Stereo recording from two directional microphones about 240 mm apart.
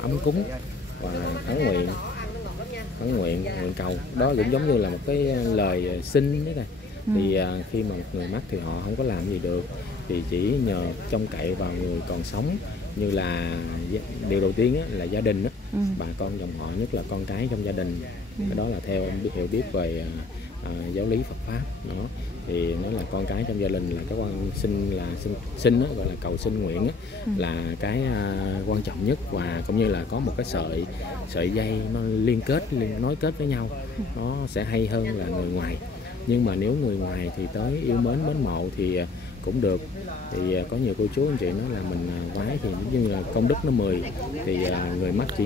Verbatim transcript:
ấm cúng và khấn nguyện, khấn nguyện, nguyện cầu. Đó cũng giống như là một cái lời xin đấy này. Ừ. Thì khi mà một người mất thì họ không có làm gì được, thì chỉ nhờ trông cậy vào người còn sống, như là điều đầu tiên á, là gia đình á, ừ. bà con dòng họ, nhất là con cái trong gia đình. Ừ. Cái đó là theo em hiểu biết về uh, giáo lý Phật pháp đó, thì nó là con cái trong gia đình là cái quan sinh là sinh sinh á, gọi là cầu sinh nguyện á, ừ. là cái uh, quan trọng nhất, và cũng như là có một cái sợi sợi dây nó liên kết liên nối kết với nhau, ừ. nó sẽ hay hơn là người ngoài. Nhưng mà nếu người ngoài thì tới yêu mến mến mộ thì cũng được. Thì có nhiều cô chú anh chị nói là mình vái thì như là công đức nó mười, thì người mất chỉ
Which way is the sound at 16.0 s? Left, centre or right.
Left.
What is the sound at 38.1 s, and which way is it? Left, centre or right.
Speech, left.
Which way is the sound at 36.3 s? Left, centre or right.
Left.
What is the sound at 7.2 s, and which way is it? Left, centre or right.
Speech, left.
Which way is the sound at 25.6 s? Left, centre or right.
Left.